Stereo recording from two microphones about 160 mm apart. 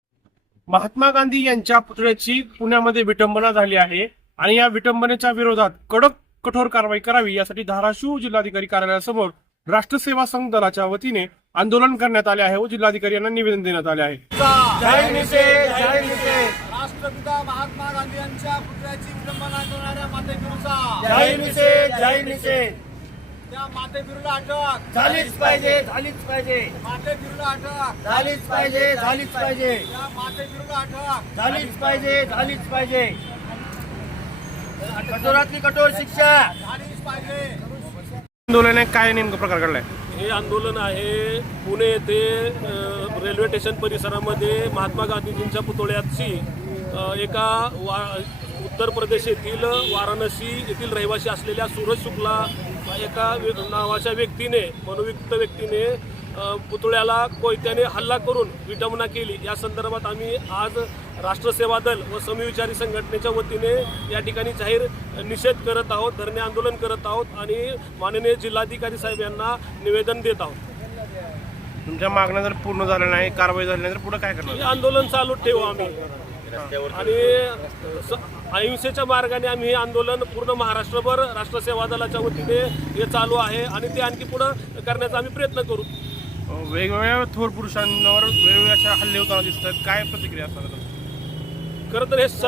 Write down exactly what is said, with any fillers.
महात्मा गांधी यांच्या पुतळ्याची पुण्यामध्ये विटंबना झाली आहे आणि या विटंबनेच्या विरोधात कडक कठोर कारवाई करावी यासाठी धाराशिव जिल्हाधिकारी कार्यालयासमोर राष्ट्र सेवा संघ दलाच्या वतीने आंदोलन करण्यात आले आहे व जिल्हाधिकारी यांना निवेदन देण्यात आले आहे। जय निषेध, जय निषेध। राष्ट्रपिता महात्मा गांधी यांच्या पुतळ्याची विटंबना करणाऱ्या मातेविरुद्ध जय निषेध, जय निषेध। त्या मातेविरुद्ध अटक झालीच पाहिजे, झालीच पाहिजे। मातेविरुद्ध अटक झालीच पाहिजे, झालीच पाहिजे। त्या मातेविरुद्ध अटक झालीच पाहिजे, झालीच पाहिजे। कठोरातली कठोर शिक्षा झालीच पाहिजे। आंदोलन काय नेमकं प्रकार घडलाय? हे आंदोलन आहे पुणे येथे रेल्वे स्टेशन परिसरामध्ये महात्मा गांधीजींच्या पुतळ्याची एका उत्तर प्रदेश येथील वाराणसी येथील रहिवासी असलेल्या सूरज शुक्ला एका नावाच्या व्यक्तीने मनोविक्त व्यक्तीने पुतळ्याला कोयत्याने हल्ला करून विटंबना केली। या संदर्भात आम्ही आज राष्ट्र सेवा दल व समविचारी संघटनेच्या वतीने या ठिकाणी जाहीर निषेध करत आहोत, धरणे आंदोलन करत आहोत आणि माननीय जिल्हाधिकारी साहेब यांना निवेदन देत आहोत। तुमच्या मागण्या जर पूर्ण झाल्या नाही, कारवाई झाली नाही तर पुढे काय करणार? आंदोलन चालू ठेवू आम्ही आणि अहिंसेच्या मार्गाने आम्ही हे आंदोलन पूर्ण महाराष्ट्रभर राष्ट्र सेवा दलाच्या वतीने हे चालू आहे आणि ते आणखी पुढे करण्याचा आम्ही प्रयत्न करू। वेगवेगळ्या थोर पुरुषांवर वेगवेगळ्या हल्ले होताना दिसतात, काय प्रतिक्रिया असणार? खरं तर हे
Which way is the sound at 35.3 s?
25° left (ahead or behind).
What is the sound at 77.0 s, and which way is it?
Speech, 10° left (ahead or behind).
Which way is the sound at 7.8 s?
10° right (ahead or behind).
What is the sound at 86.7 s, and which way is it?
Speech, 5° left (ahead or behind).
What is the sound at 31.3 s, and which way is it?
Speech, 20° left (ahead or behind).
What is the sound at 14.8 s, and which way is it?
Speech, 20° left (ahead or behind).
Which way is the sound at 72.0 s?
5° left (ahead or behind).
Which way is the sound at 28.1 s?
20° left (ahead or behind).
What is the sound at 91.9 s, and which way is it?
Speech, 5° left (ahead or behind).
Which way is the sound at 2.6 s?
40° right (ahead or behind).